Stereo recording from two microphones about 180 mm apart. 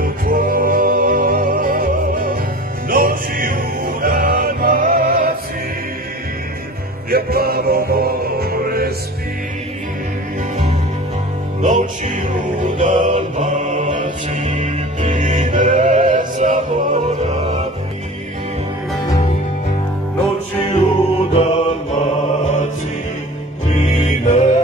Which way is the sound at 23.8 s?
40° left (ahead or behind).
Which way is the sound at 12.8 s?
45° right (ahead or behind).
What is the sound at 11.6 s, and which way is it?
Music, 45° right (ahead or behind).